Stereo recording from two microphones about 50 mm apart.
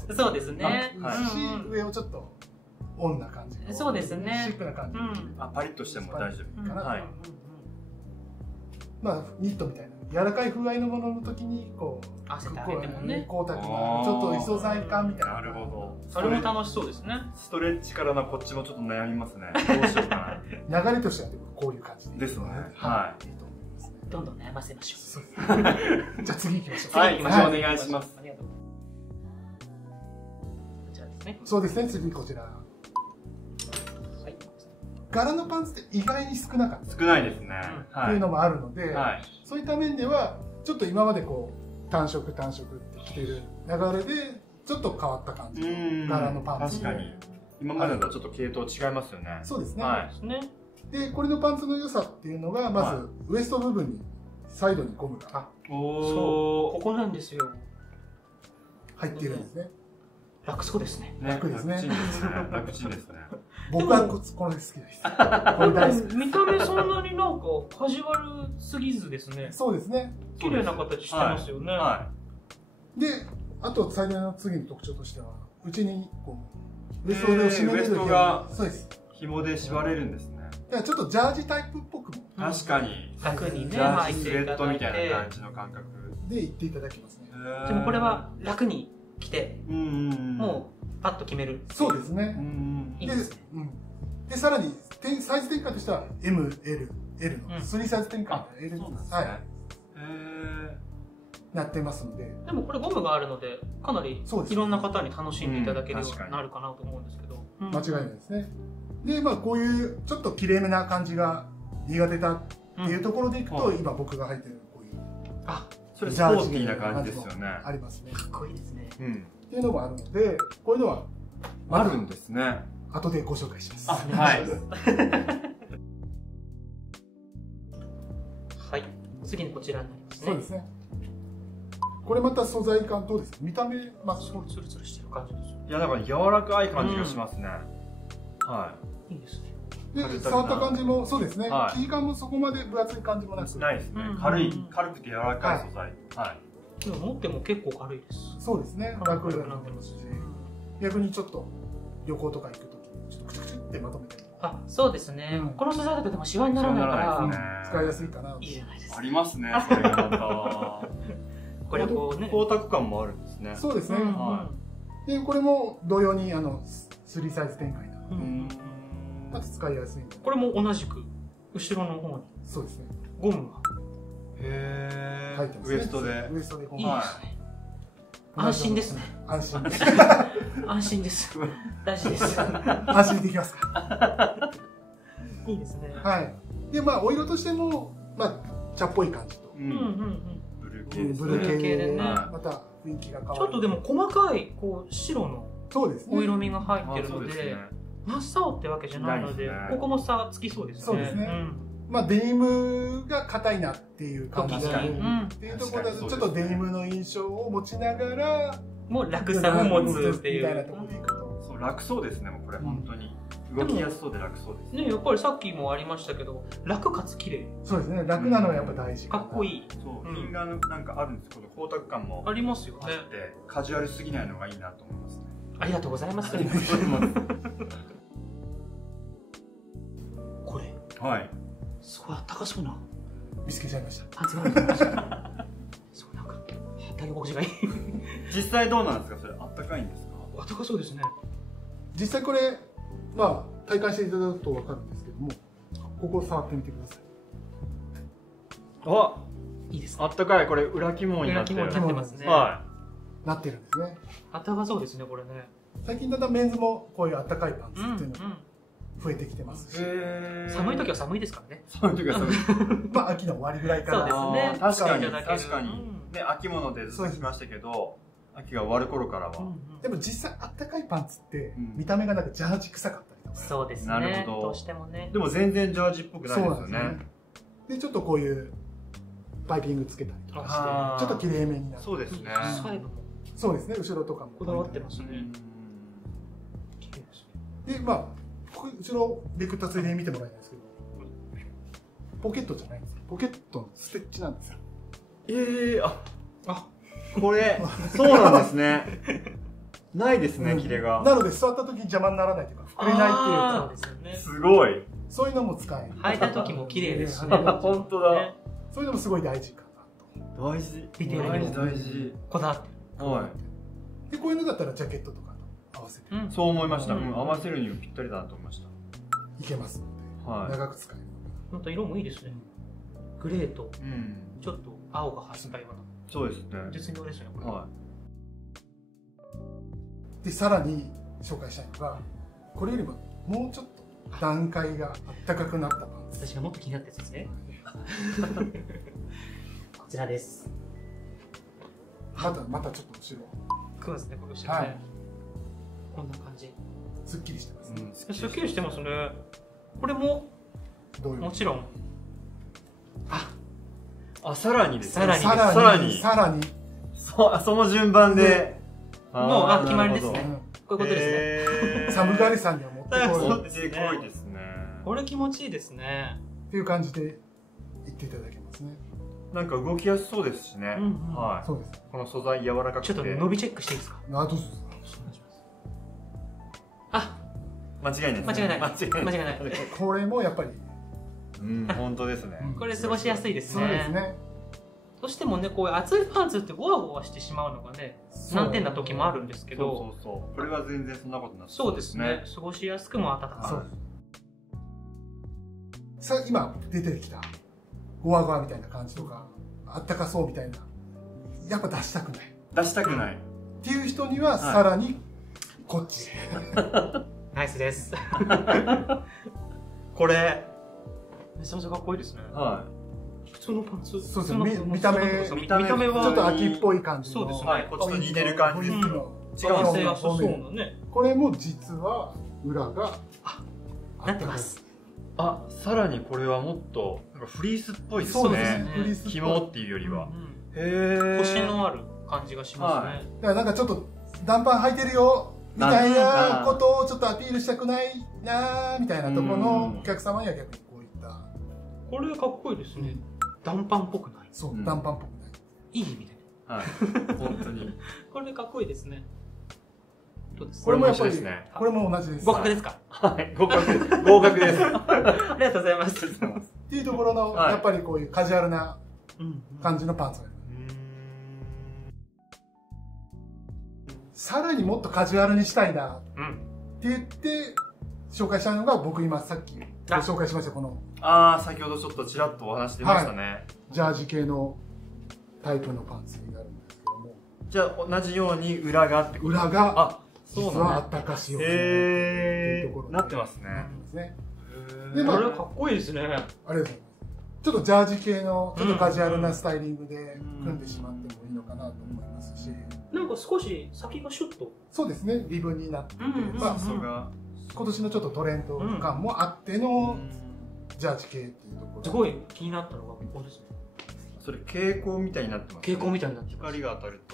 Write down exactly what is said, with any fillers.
そうですね。上をちょっとオンな感じ。そうですね。シックな感じ。あ、パリッとしても大丈夫かな。はい。まあニットみたいな柔らかい風合いのものの時にこう汗てあげてもね、光沢がちょっと異素材感みたいな。なるほど。それも楽しそうですね。ストレッチからのこっちもちょっと悩みますね。どうしようかな。流れとしてはこういう感じですね。はい。どんどん悩ませましょう。じゃあ次行きましょう。はい、お願いします。ありがとう。こちらですね。そうですね。次こちら。柄のパンツって意外に少なかった。少ないですね。っていうのもあるので、そういった面ではちょっと今までこう単色単色って着てる流れでちょっと変わった感じの柄のパンツ。確かに。今までとはちょっと系統違いますよね。そうですね。でこれのパンツの良さっていうのがまずウエスト部分にサイドにゴムがそうここなんですよ入っているんですね。楽そうですね。楽ですね。楽ちんですね。僕はこれ好きです。これ大好き。見た目そんなになんかカジュアルすぎずですね。そうですね。綺麗な形してますよね。で、あと最大の次の特徴としてはうちにこうウエストを締めれるウエストがそうです。紐で縛れるんですね。ちょっとジャージタイプっぽくも確かに楽にね履いていただいて、スウェットみたいな感じの感覚でいっていただきますね。でもこれは楽に着てもうパッと決める。そうですね。いいですね。でさらにサイズ転換としては エム、エル、エルのスリーサイズ転換 エル になってますので。でもこれゴムがあるのでかなりいろんな方に楽しんでいただけるようになるかなと思うんですけど。間違いないですね。でまあこういうちょっときれいめな感じが苦手だっていうところでいくと、今僕が履いてるこういうあそれスポーティーな感じですよね。ありますね。かっこいいですね。っていうのもあるので、こういうのはあるんですね。後でご紹介します。はい。はい。次にこちらになりますね。そうですね。これまた素材感どうですか。見た目まあすごいツルツルしてる感じですよ。いやだから柔らかい感じがしますね。はい。いいですね。で触った感じもそうですね。生地感もそこまで分厚い感じもなくないですね。軽い軽くて柔らかい素材。はい。でも持っても結構軽いです。そうですね。楽になってますし、逆にちょっと旅行とか行くときちょっとクチュクチュってまとめて。あ、そうですね。この素材だとでもシワにならないから使いやすいかな。いいじゃないですか。ありますね。それがまた。これこうね。光沢感もあるんですね。そうですね。でこれも同様にあのスリーサイズ展開なので、まず使いやすい。これも同じく後ろの方に。そうですね。ゴムが。へえ。ウエストで。ウエストでゴム。いいですね。安心ですね。安心です。安心です。大事です。安心できますか。いいですね。はい。でまあお色としてもまあ茶っぽい感じと。うんうんうん。ブルー系ですね。ブルー系でね。また雰囲気が変わる。ちょっとでも細かいこう白のお色味が入ってるので真っ青ってわけじゃないのでここも差つきそうですね。そうですね。まあデニムが硬いなっていう感じでっていうところだとちょっとデニムの印象を持ちながらもう楽さも持つっていうみたいなところでいくとそう楽そうですね。もうこれ本当に動きやすそうで楽そうですね。やっぱりさっきもありましたけど楽かつ綺麗。そうですね。楽なのはやっぱ大事かっこいい。そうフィンガーのなんかあるんですけど光沢感もありますよね。カジュアルすぎないのがいいなと思いますね。ありがとうございます。これはいすごいあったかそうな見つけちゃいました。パンツが見つけました。そうなんか履き心地がいい。実際どうなんですかそれ。あったかいんですか。あったかそうですね。実際これまあ体感していただくと分かるんですけどもここを触ってみてください。あいいですか。あったかい。これ裏起毛になってますね。はいなってるんですね。あったかそうですねこれね。 最近だんだんメンズもこういうあったかいパンツっていうのが増えてきてますし、寒い時は寒いですからね。寒い時は寒い。まあ秋の終わりぐらいから。そうですね。確かに確かに。ね、秋物でずっとしましたけど、秋が終わる頃からは。でも実際あったかいパンツって見た目がなんかジャージ臭かったりとか。そうですね。なるほど。どうしてもね。でも全然ジャージっぽくないですよね。でちょっとこういうパイピングつけたりとかして、ちょっときれいめになる。そうですね。そうですね。後ろとかもこだわってますね。でまあ後ろめくったついでに見てもらいたいんですけど、ポケットじゃないんですよ。ポケットのステッチなんですよ。ええああこれそうなんですね。ないですね、切れが。なので座った時に邪魔にならないというか膨れないっていうか、すごい。そういうのも使える。履いた時も綺麗ですしね。本当だ。そういうのもすごい大事かなと。大事。見てる大事大事。こだわってる。はい。でこういうのだったらジャケットとかと合わせて。そう思いました。合わせるにはぴったりだなと思いました。いけますので長く使える。本当色もいいですね。グレーとちょっと青が入ったような。そうですね。実用ですねこれ。はい。でさらに紹介したいのがこれよりももうちょっと段階が暖かくなったパンツ。私がもっと気になったやつですね。こちらです。またまたちょっと後ろ。そうですねこれ後ろね。こんな感じ。すっきりしてますね。すっきりしてますね。これももちろん。あ、あさらにですね。さらにさらにさらに。そその順番で。もうあ決まりですね。こういうことですね。寒がりさんには持ってこいですね。これ気持ちいいですね。っていう感じで言っていただけますね。なんか動きやすそうですしね。はい。そうです。この素材柔らかくて。ちょっと伸びチェックしていいですか。あ、どうぞ。あ、間違いない。間違いない。間違いない。これもやっぱり。うん、本当ですね。これ過ごしやすいですね。そうですね。どうしてもね、こういう厚いパンツってゴワゴワしてしまうのがね、難点な時もあるんですけど。そうそうそう。これは全然そんなことなくて。そうですね。過ごしやすくも暖かい。さあ、今出てきたゴワゴワみたいな感じとか、あったかそうみたいな、やっぱ出したくない。出したくない。っていう人にはさらにこっち。ナイスです。これめちゃめちゃかっこいいですね。はい。普通のパンツ。そうですね。見た目見た目はちょっと秋っぽい感じの。そうですね。こっちと似てる感じですけど。違うんですよ。これも実は裏がなってます。あ、さらにこれはもっとなんかフリースっぽいですね。紐っていうよりは。へえ。コシのある感じがしますね。だからなんかちょっと短パン履いてるよみたいなことをちょっとアピールしたくないなみたいなところのお客様には逆にこういった。これかっこいいですね。短パンっぽくない。そう、短パンっぽくない。いい意味で。はい。本当に。これかっこいいですね。これもやっぱり、これも同じです。合格ですか。はい、合格、合格です。ありがとうございます。っていうところの、やっぱりこういうカジュアルな感じのパンツがある。さらにもっとカジュアルにしたいなって言って紹介したのが、僕今さっきご紹介しましたこの。ああ、先ほどちょっとちらっとお話してましたね。ジャージ系のタイプのパンツになるんですけども。じゃあ同じように裏があって裏が。あ、実はあったか仕様っていうところになってますね。で、まあ、これかっこいいですね。ありがとうございます。ちょっとジャージ系のちょっとカジュアルなスタイリングで組んでしまってもいいのかなと思いますし。なんか少し先がシュッと。そうですね。リブになってて、まあ今年のちょっとトレンド感もあってのジャージ系っていうところ。すごい気になったのがここですね。それ蛍光みたいになってます。蛍光みたいになってます。光が当たると。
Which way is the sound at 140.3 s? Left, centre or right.
Right.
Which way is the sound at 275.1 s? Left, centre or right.
Left.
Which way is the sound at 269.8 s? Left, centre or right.
Right.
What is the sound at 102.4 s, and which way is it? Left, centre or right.
Speech, centre.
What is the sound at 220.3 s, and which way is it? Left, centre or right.
Speech, left.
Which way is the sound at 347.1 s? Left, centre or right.
Right.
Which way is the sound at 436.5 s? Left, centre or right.
Right.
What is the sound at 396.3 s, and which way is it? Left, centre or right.
Speech, right.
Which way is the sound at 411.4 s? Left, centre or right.
Centre.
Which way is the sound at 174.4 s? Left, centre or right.
Left.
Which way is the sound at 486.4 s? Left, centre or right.
Right.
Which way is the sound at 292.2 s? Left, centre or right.
Right.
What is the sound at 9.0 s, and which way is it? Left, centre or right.
A man's voice, right.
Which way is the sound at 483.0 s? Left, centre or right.
Centre.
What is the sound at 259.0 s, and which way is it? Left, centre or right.
Speech, right.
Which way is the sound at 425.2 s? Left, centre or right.
Left.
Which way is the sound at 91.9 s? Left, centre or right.
Right.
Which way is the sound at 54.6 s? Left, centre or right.
Right.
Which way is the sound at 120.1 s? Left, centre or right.
Right.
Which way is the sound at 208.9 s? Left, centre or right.
Right.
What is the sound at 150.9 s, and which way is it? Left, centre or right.
Speech, right.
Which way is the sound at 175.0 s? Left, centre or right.
Left.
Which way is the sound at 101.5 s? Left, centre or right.
Right.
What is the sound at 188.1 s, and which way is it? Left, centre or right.
Speech, right.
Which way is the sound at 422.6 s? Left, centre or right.
Right.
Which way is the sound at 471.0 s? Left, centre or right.
Left.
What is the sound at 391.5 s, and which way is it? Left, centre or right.
Speech, centre.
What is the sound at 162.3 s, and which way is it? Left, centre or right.
Speech, left.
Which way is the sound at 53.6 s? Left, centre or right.
Right.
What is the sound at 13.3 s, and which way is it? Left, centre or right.
A man's voice, right.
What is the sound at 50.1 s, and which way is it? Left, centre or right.
Speech, right.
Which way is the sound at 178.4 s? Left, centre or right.
Right.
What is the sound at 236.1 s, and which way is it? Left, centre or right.
Music, centre.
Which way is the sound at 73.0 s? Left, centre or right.
Right.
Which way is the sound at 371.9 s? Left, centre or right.
Left.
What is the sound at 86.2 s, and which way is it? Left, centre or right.
Speech, right.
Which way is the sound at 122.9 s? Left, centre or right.
Right.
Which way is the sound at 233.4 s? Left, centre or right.
Right.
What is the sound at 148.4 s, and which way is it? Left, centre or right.
Speech, right.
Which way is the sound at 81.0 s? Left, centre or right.
Right.